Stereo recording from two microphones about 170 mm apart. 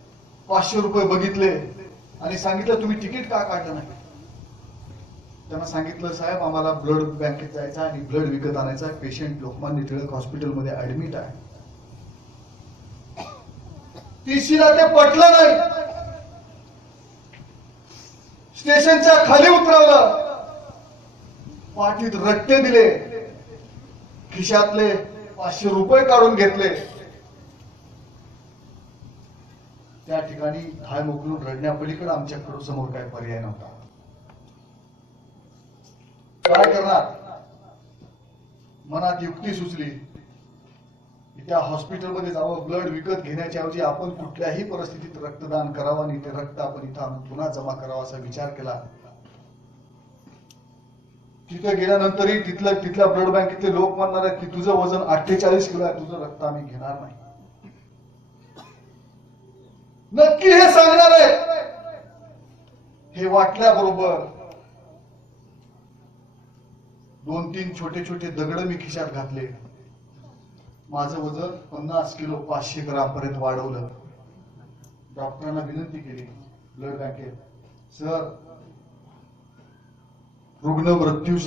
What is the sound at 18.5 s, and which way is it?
A man's voice, 45° right (ahead or behind).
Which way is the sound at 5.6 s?
45° right (ahead or behind).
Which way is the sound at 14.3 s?
45° right (ahead or behind).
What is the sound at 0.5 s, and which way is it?
A man's voice, 50° right (ahead or behind).